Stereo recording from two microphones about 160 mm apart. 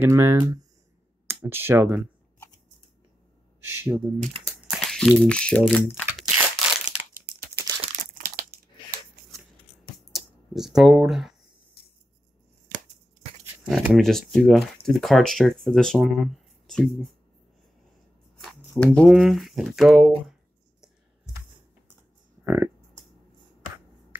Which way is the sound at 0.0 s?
15° right (ahead or behind).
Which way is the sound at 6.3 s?
5° right (ahead or behind).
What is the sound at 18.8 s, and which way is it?
Speech, 5° left (ahead or behind).